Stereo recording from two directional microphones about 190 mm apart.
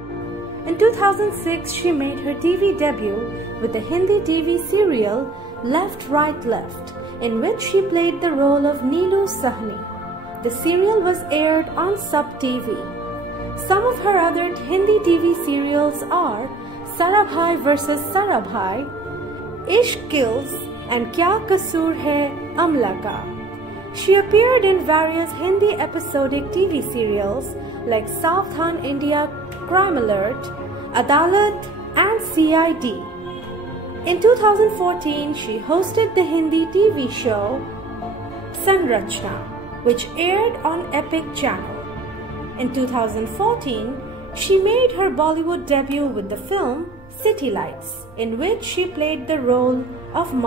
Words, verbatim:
In two thousand six, she made her T V debut with the Hindi T V serial Left Right Left, in which she played the role of Neelu Sahni. The serial was aired on Sub T V. Some of her other Hindi T V serials are Sarabhai versus Sarabhai, Ishq Kills, and Kya Kasoor Hai Amla Ka. She appeared in various Hindi episodic T V serials like Savdhan India, Crime Alert, Adalat, and C I D. In two thousand fourteen, she hosted the Hindi T V show Sanrachna, which aired on Epic Channel. In two thousand fourteen, she made her Bollywood debut with the film City Lights, in which she played the role of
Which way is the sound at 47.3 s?
25° right (ahead or behind).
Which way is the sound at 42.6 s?
25° right (ahead or behind).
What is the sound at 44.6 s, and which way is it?
Speech, 30° right (ahead or behind).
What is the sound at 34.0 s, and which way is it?
Speech, 25° right (ahead or behind).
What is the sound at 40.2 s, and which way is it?
Speech, 30° right (ahead or behind).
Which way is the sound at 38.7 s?
25° right (ahead or behind).